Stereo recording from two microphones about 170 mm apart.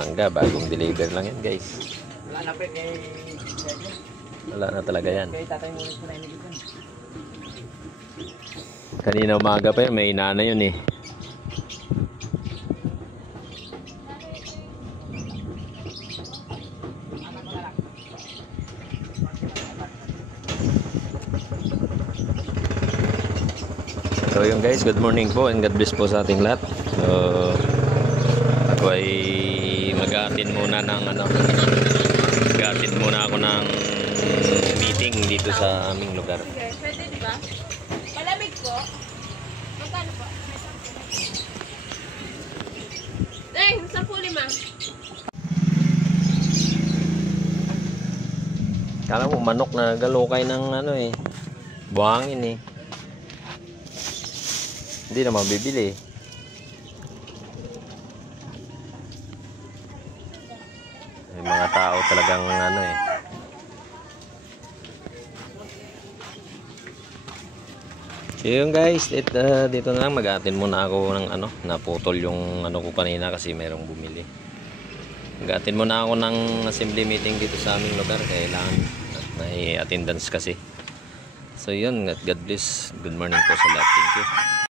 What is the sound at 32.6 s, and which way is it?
Speech, 10° left (ahead or behind).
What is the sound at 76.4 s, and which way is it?
Speech, 15° right (ahead or behind).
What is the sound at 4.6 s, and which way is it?
Speech, 15° right (ahead or behind).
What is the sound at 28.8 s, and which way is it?
Speech, centre (ahead or behind).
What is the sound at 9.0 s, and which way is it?
A man's voice, 20° left (ahead or behind).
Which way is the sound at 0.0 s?
5° right (ahead or behind).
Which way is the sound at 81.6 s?
5° right (ahead or behind).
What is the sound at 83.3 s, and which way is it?
Chicken, 30° right (ahead or behind).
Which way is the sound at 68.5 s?
Centre (ahead or behind).